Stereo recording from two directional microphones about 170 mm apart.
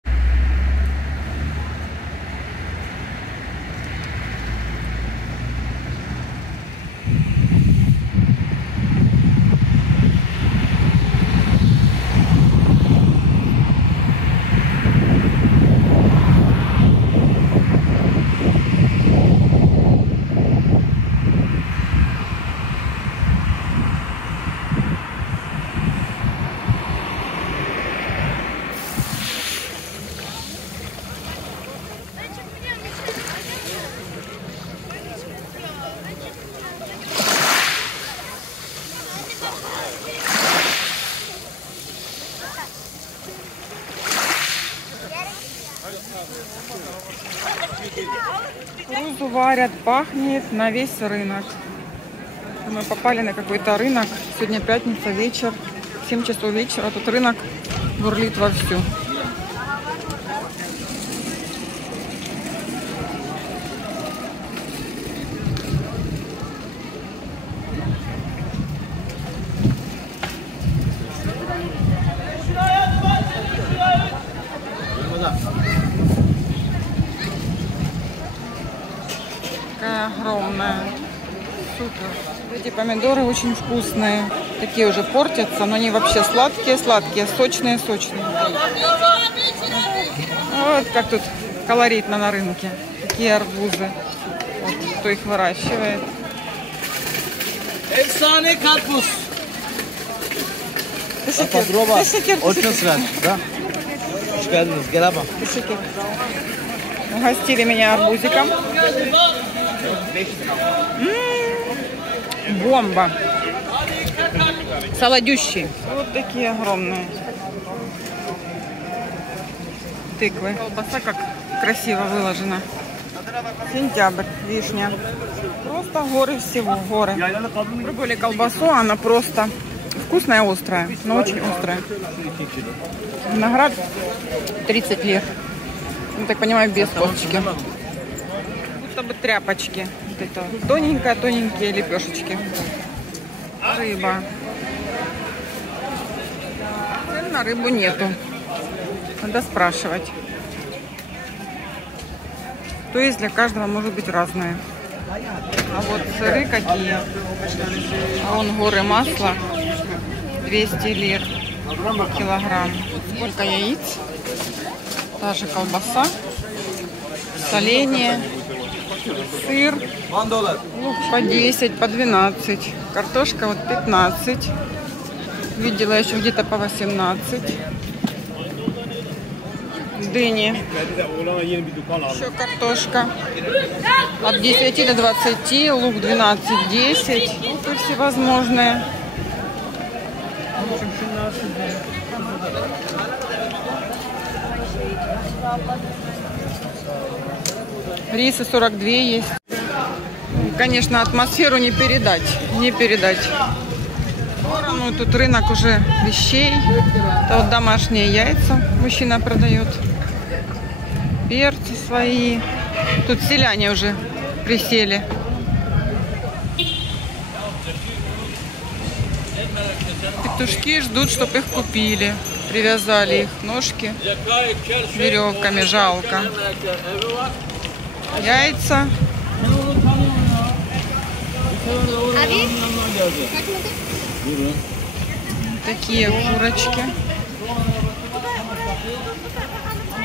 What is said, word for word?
Кукурузу варят, пахнет на весь рынок. Мы попали на какой-то рынок. Сегодня пятница, вечер, семь часов вечера. Тут рынок бурлит вовсю. Огромная, супер. Эти помидоры очень вкусные, такие уже портятся, но они вообще сладкие, сладкие, сочные, сочные. Вот как тут колоритно на рынке. Такие арбузы, вот, кто их выращивает. Efsane karpuz. Teşekkür. Teşekkür. Очень да? Teşekkür. Угостили меня арбузиком. М-м-м, бомба. Солодющий. Вот такие огромные тыквы. Колбаса как красиво выложена. Сентябрь, вишня. Просто горы всего, горы. Пробовали колбасу, она просто вкусная, острая, но очень острая. Виноград тридцать лир. Я так понимаю, без косточки. Будто бы тряпочки. Вот это вот. Тоненькие, тоненькие лепешечки. Рыба. Цен на рыбу нету. Надо спрашивать. То есть для каждого может быть разное. А вот сыры какие. А вон горы масла. двести лир килограмм. Сколько яиц. Та же колбаса, соленье, сыр, лук по десять, по двенадцать, картошка вот пятнадцать, видела еще где-то по восемнадцать, дыни, еще картошка от десяти до двадцати, лук двенадцать, десять, луки всевозможные. Рисы сорок два есть. Конечно, атмосферу не передать, не передать. Ну, тут рынок уже вещей. Это вот домашние яйца мужчина продает. Перцы свои. Тут селяне уже присели. Петушки ждут, чтобы их купили. Привязали их ножки веревками, жалко. Яйца. Такие курочки.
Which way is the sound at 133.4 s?
5° left (ahead or behind).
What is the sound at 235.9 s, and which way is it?
Speech, 5° left (ahead or behind).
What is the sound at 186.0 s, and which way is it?
Speech, 5° left (ahead or behind).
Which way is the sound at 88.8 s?
30° left (ahead or behind).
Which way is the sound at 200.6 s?
5° left (ahead or behind).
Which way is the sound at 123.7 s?
10° left (ahead or behind).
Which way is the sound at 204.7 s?
5° left (ahead or behind).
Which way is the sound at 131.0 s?
15° left (ahead or behind).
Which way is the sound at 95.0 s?
Centre (ahead or behind).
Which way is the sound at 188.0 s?
15° left (ahead or behind).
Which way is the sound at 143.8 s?
5° left (ahead or behind).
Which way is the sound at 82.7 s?
10° left (ahead or behind).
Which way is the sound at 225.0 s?
Centre (ahead or behind).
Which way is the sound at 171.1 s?
15° left (ahead or behind).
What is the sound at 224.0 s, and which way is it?
Speech, 50° right (ahead or behind).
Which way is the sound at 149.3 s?
10° left (ahead or behind).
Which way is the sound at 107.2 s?
5° left (ahead or behind).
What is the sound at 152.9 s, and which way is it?
Speech, 10° left (ahead or behind).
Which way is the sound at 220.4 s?
5° left (ahead or behind).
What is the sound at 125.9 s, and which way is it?
Speech, 10° left (ahead or behind).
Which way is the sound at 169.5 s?
10° left (ahead or behind).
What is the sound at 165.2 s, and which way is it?
Speech, centre (ahead or behind).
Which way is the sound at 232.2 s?
45° left (ahead or behind).